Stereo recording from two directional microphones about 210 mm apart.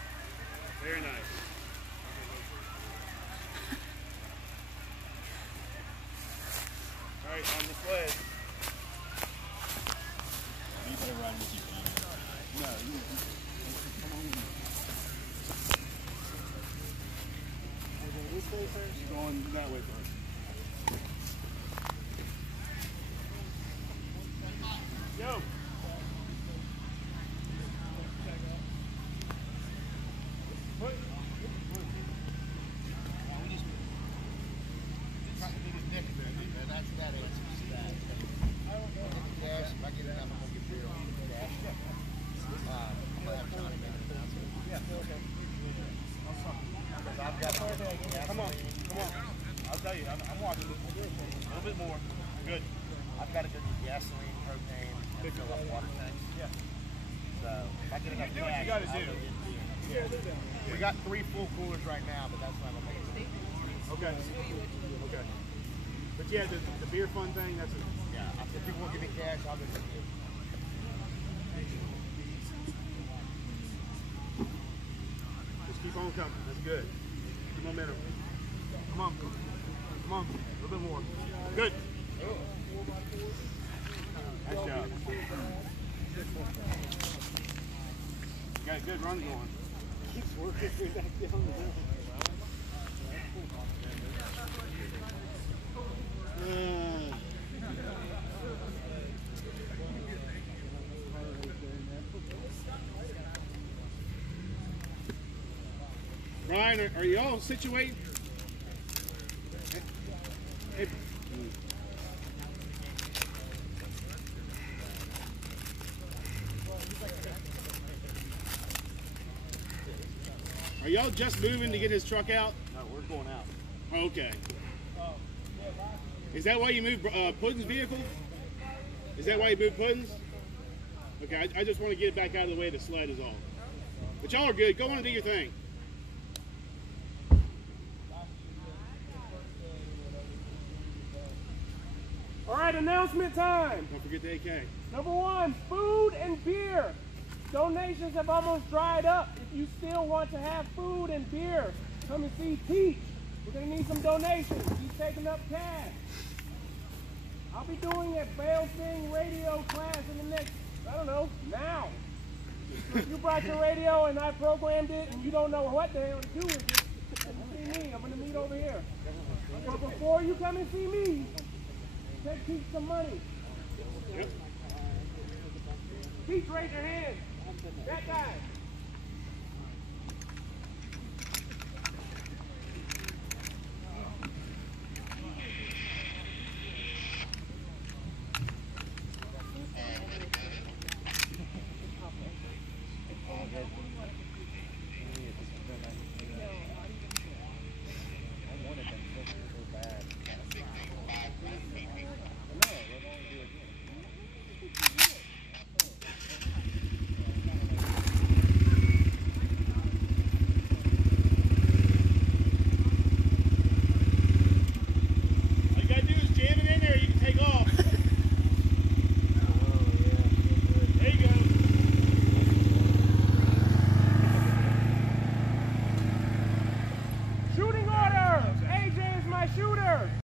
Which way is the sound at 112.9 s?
Centre (ahead or behind).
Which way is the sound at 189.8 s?
40° left (ahead or behind).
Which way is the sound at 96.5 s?
35° left (ahead or behind).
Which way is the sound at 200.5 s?
35° left (ahead or behind).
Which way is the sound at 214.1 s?
35° left (ahead or behind).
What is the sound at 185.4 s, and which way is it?
Music, 40° left (ahead or behind).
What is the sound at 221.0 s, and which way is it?
Vehicle, 35° left (ahead or behind).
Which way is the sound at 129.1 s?
40° left (ahead or behind).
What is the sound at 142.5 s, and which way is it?
A man's voice, 10° right (ahead or behind).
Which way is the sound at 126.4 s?
35° left (ahead or behind).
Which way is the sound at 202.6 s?
Centre (ahead or behind).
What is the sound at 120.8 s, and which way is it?
Speech, 35° left (ahead or behind).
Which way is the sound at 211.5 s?
40° left (ahead or behind).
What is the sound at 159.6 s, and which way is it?
Speech, centre (ahead or behind).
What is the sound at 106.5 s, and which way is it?
Speech, 40° left (ahead or behind).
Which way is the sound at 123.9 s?
35° left (ahead or behind).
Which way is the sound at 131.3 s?
40° left (ahead or behind).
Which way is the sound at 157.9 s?
15° right (ahead or behind).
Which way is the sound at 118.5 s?
Centre (ahead or behind).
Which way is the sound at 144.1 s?
40° left (ahead or behind).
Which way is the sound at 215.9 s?
35° left (ahead or behind).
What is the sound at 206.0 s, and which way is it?
Vehicle, 40° left (ahead or behind).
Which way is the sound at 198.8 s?
35° left (ahead or behind).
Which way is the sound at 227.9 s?
10° left (ahead or behind).